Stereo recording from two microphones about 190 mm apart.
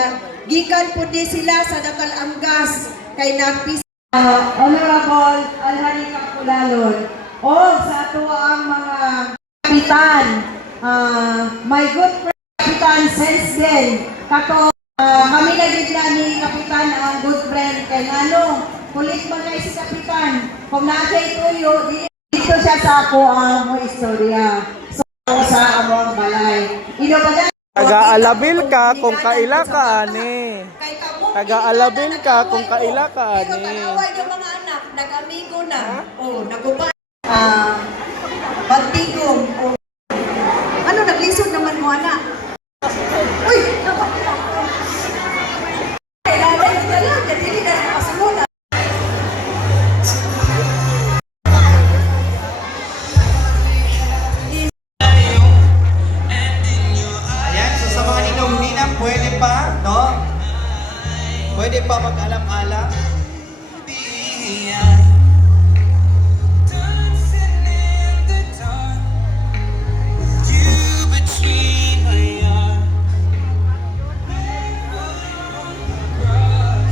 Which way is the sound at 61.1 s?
Centre (ahead or behind).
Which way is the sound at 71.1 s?
35° right (ahead or behind).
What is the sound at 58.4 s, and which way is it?
Music, centre (ahead or behind).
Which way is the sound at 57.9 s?
15° right (ahead or behind).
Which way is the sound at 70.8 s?
55° right (ahead or behind).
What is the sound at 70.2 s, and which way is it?
Music, 10° right (ahead or behind).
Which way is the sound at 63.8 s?
5° right (ahead or behind).